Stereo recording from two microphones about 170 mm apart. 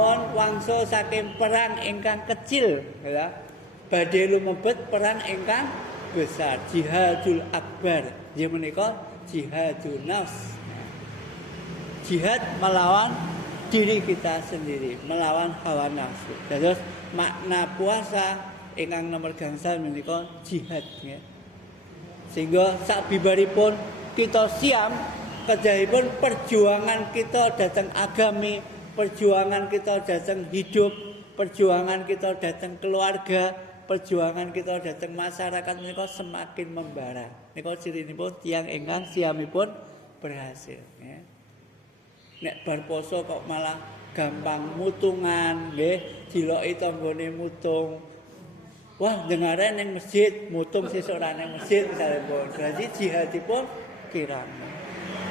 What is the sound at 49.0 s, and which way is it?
Speech, 45° left (ahead or behind).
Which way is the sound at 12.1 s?
40° left (ahead or behind).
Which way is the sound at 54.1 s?
35° left (ahead or behind).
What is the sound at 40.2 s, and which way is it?
A man's voice, 40° left (ahead or behind).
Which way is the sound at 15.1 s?
45° left (ahead or behind).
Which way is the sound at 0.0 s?
45° left (ahead or behind).